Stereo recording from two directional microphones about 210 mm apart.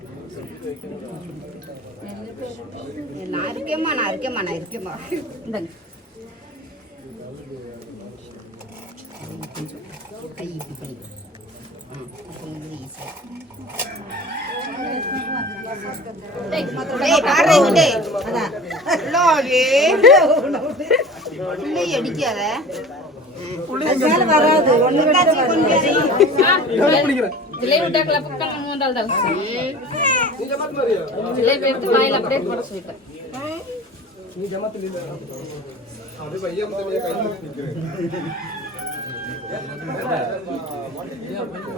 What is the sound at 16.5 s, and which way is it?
Speech, centre (ahead or behind).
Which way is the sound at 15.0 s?
45° right (ahead or behind).